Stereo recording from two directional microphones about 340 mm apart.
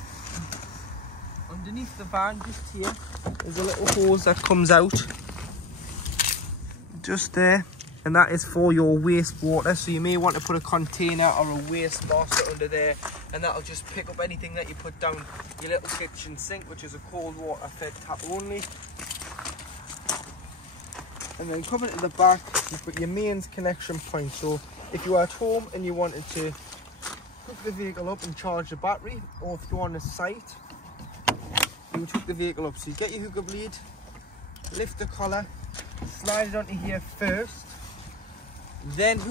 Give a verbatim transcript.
Underneath the van, just here, there's a little hose that comes out. Just there. And that is for your wastewater. So you may want to put a container or a waste basket under there. And that'll just pick up anything that you put down your little kitchen sink, which is a cold water fed tap only. And then coming to the back, you've got your mains connection point. So if you are at home and you wanted to hook the vehicle up and charge the battery, or if you're on a site, you would hook the vehicle up. So you get your hooker bleed, lift the collar, slide it onto here first, then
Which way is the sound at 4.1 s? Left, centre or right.
Left.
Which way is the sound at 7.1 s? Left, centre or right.
Centre.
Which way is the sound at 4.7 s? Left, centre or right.
Centre.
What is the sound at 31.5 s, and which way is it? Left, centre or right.
Speech, centre.